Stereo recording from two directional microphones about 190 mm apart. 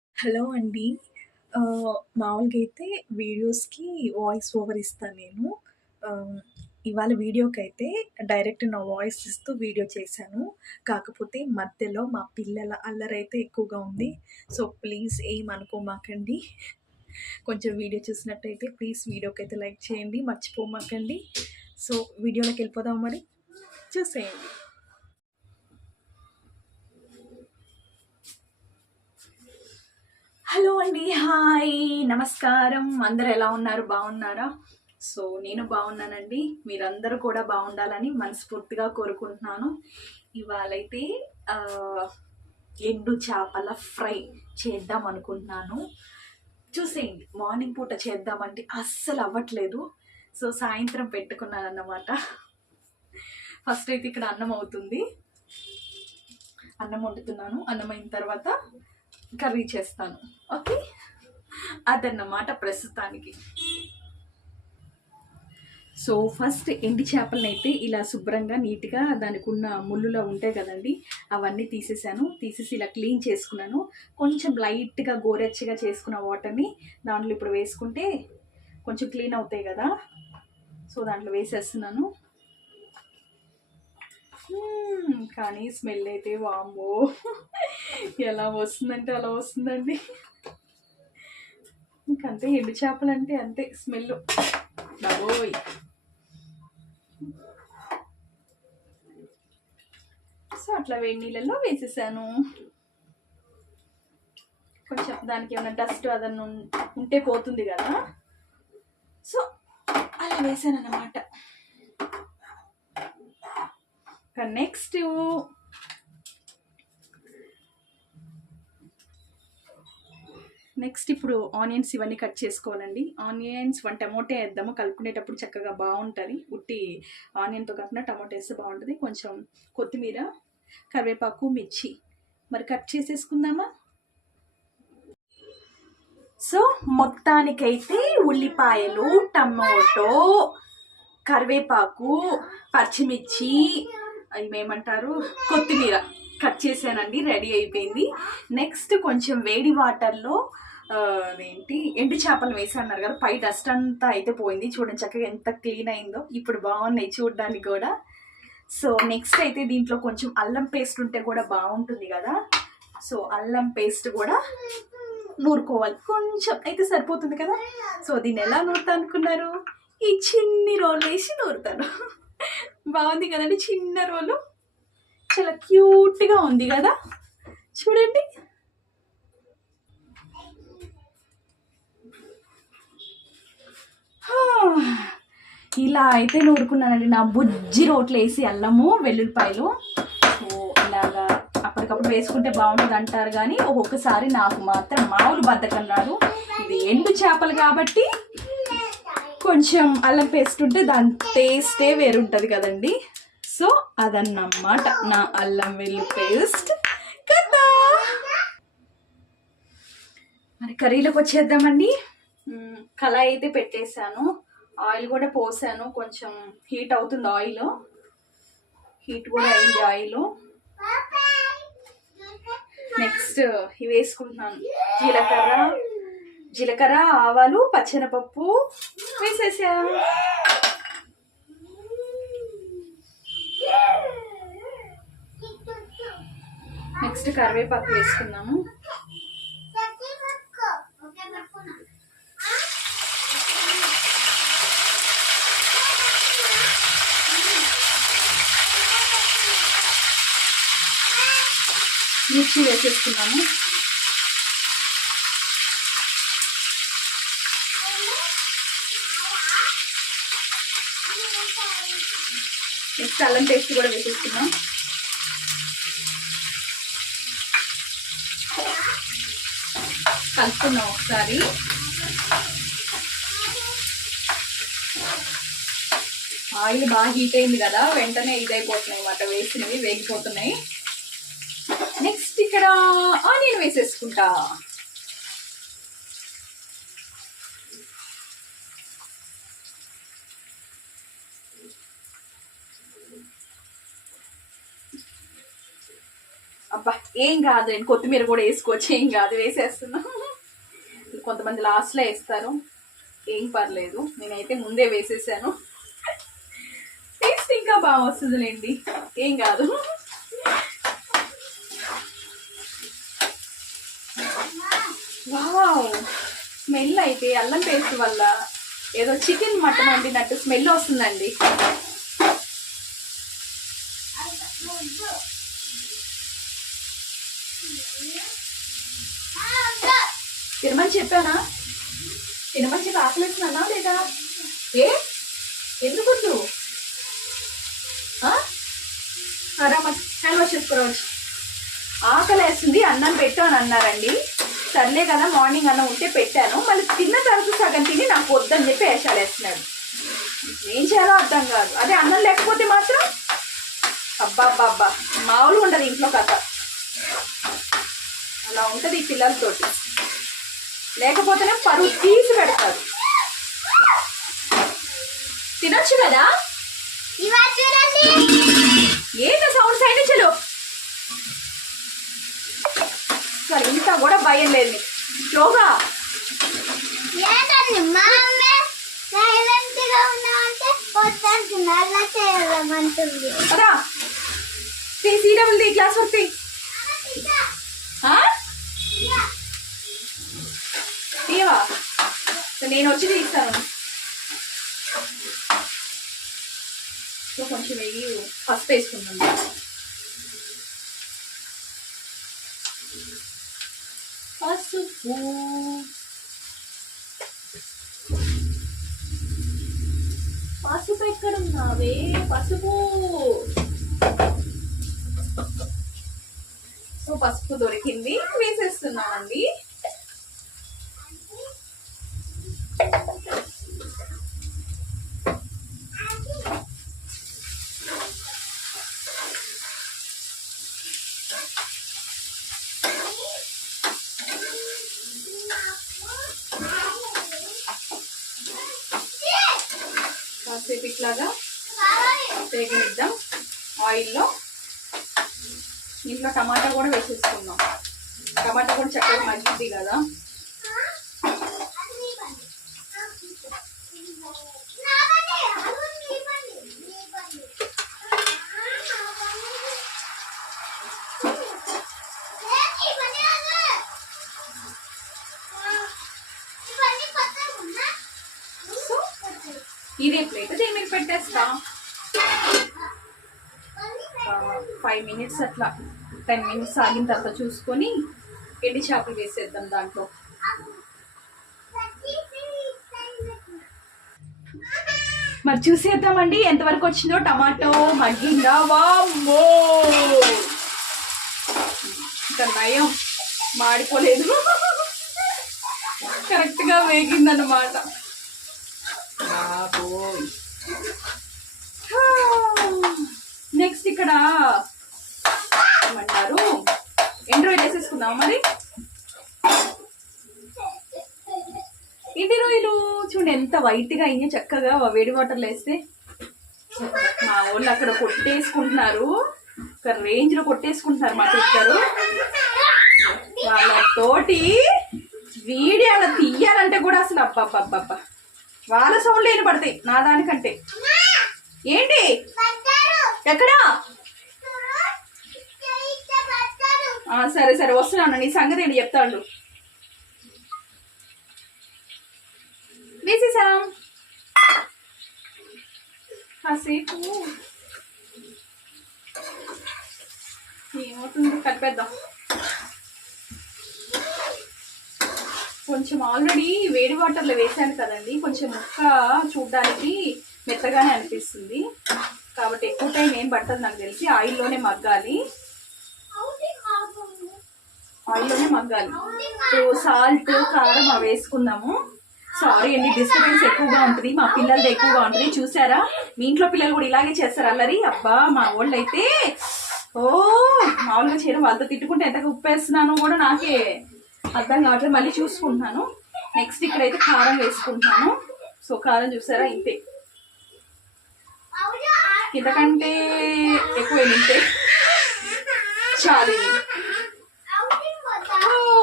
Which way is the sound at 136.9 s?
Centre (ahead or behind).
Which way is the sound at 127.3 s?
50° right (ahead or behind).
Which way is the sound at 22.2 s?
15° left (ahead or behind).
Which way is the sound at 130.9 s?
55° right (ahead or behind).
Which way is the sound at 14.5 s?
15° left (ahead or behind).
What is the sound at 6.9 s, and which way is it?
A woman's voice, 15° left (ahead or behind).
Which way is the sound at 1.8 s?
15° left (ahead or behind).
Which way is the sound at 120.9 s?
55° right (ahead or behind).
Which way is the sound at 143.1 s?
10° left (ahead or behind).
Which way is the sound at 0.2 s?
15° left (ahead or behind).